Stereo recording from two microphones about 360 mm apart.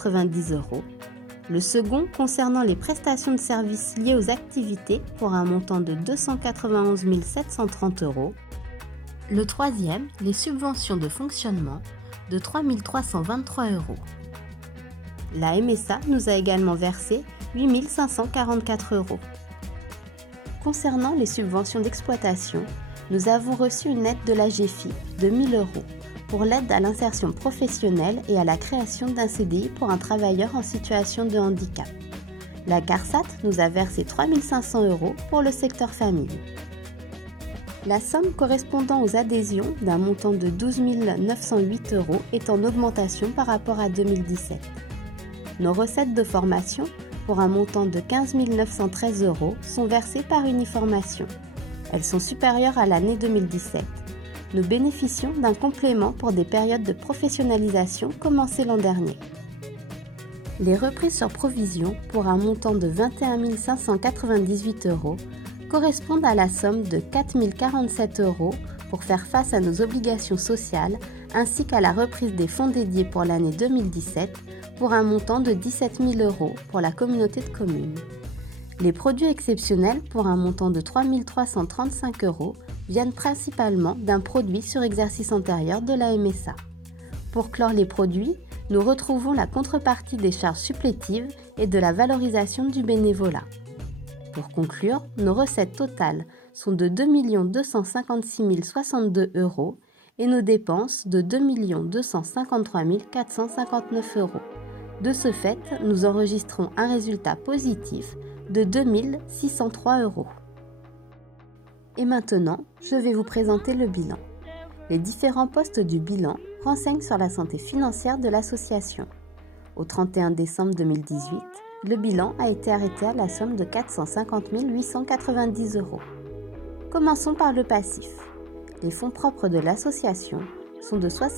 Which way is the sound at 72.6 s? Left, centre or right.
Right.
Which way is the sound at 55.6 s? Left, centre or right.
Right.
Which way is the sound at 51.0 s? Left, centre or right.
Centre.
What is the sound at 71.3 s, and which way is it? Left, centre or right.
Speech, centre.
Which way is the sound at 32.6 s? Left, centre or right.
Right.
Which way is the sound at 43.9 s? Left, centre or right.
Centre.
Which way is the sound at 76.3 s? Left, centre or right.
Right.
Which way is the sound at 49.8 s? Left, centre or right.
Right.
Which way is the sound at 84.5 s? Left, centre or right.
Centre.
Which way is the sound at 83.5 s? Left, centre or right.
Right.